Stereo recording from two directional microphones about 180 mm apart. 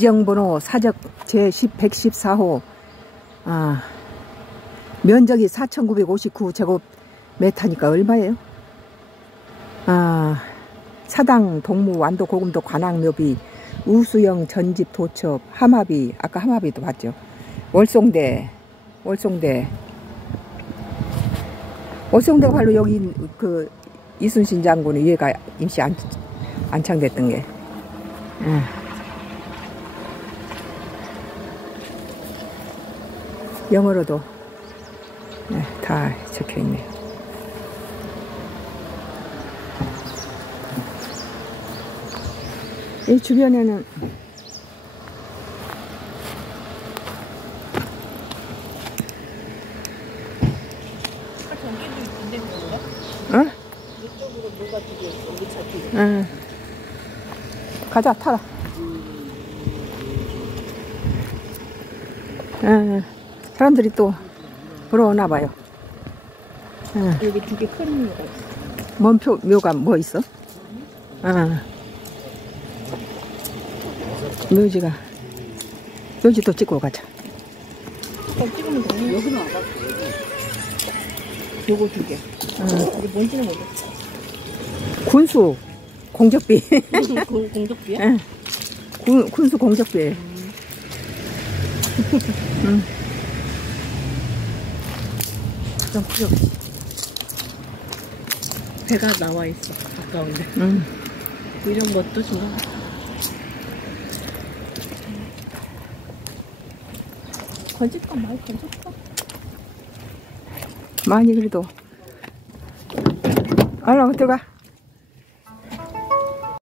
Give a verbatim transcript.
지정번호 사적 제백십사 호 아, 면적이 사천구백오십구 제곱미터니까 얼마예요? 아, 사당 동무 완도 고금도 관악묘비 우수영 전집 도첩 하마비 아까 하마비도 봤죠. 월송대 월송대 월송대 발로 여기 그 이순신 장군의 얘가 임시 안, 안창됐던 게 음. 영어로도 네, 다 적혀있네요. 이 주변에는 어? 이쪽으로 뭐가 되게 전기차기. 응. 가자, 타라. 응. 사람들이 또 보러 오나 봐요. 응. 여기 되게 큰 묘가 있어. 먼표 묘가 뭐 있어? 응. 묘지가 묘지도 찍고 가자. 찍으면 되네. 여기는 안 봤어. 요거 두 개. 응. 이게 뭔지는 모르겠어. 군수 공적비. 공적비야? 응. 군, 군수 공적비예요. 음. 응. 좀 크지. 배가 나와 있어. 가까운데. 응. 이런 것도 좋아. 건질까 많이 건질까? 많이 그래도. 얼른 들어가.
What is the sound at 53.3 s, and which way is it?
Speech, 10° left (ahead or behind).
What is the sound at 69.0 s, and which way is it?
Speech, 5° left (ahead or behind).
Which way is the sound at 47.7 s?
Centre (ahead or behind).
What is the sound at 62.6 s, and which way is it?
Speech, 10° right (ahead or behind).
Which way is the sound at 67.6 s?
45° right (ahead or behind).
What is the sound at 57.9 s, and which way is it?
Speech, 10° left (ahead or behind).